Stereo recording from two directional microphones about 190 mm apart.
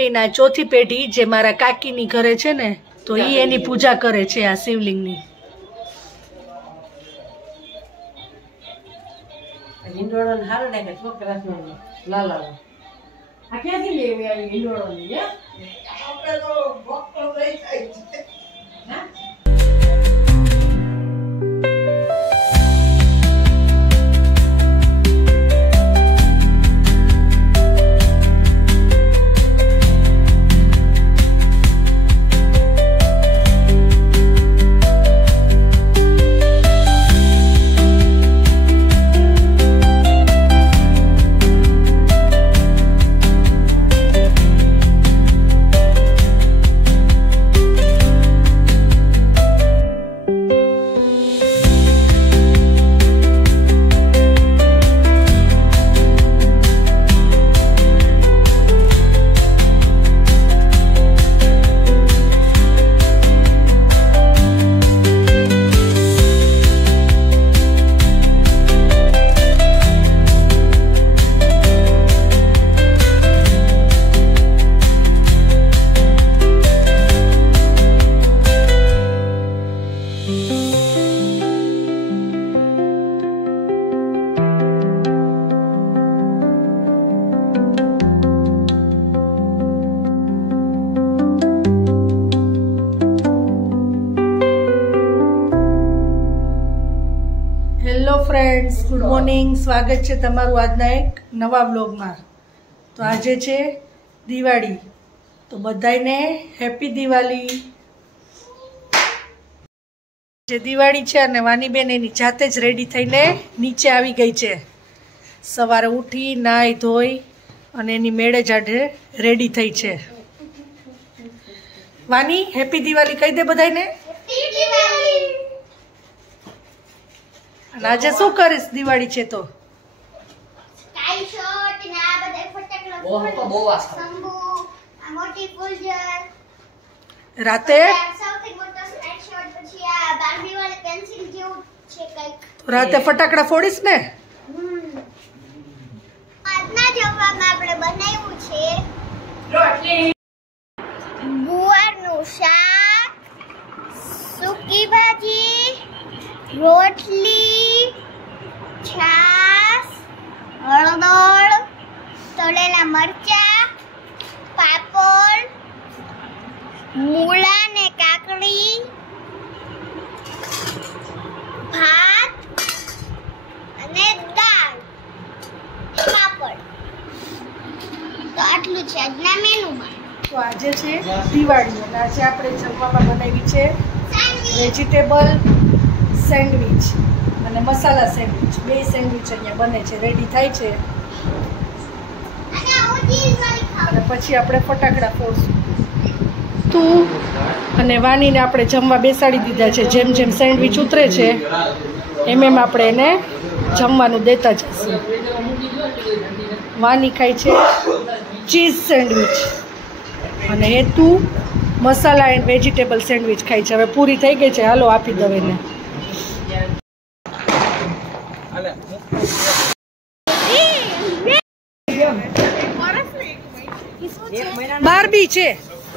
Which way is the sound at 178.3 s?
40° left (ahead or behind).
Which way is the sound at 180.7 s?
5° right (ahead or behind).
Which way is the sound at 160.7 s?
45° left (ahead or behind).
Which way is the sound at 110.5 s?
5° left (ahead or behind).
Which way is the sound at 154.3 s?
50° left (ahead or behind).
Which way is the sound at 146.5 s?
5° left (ahead or behind).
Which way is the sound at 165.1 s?
45° left (ahead or behind).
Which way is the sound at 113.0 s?
10° left (ahead or behind).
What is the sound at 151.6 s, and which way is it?
Child singing, 60° left (ahead or behind).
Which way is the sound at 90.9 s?
Centre (ahead or behind).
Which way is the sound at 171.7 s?
35° left (ahead or behind).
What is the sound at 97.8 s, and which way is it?
Music, 5° right (ahead or behind).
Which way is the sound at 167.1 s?
45° left (ahead or behind).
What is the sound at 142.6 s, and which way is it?
A woman's voice, 10° left (ahead or behind).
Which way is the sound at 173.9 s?
35° left (ahead or behind).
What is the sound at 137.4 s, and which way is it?
A woman's voice, 10° left (ahead or behind).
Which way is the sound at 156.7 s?
55° left (ahead or behind).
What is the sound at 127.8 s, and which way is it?
A woman's voice, centre (ahead or behind).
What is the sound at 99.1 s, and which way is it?
A woman's voice, centre (ahead or behind).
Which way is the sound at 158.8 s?
50° left (ahead or behind).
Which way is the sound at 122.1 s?
5° right (ahead or behind).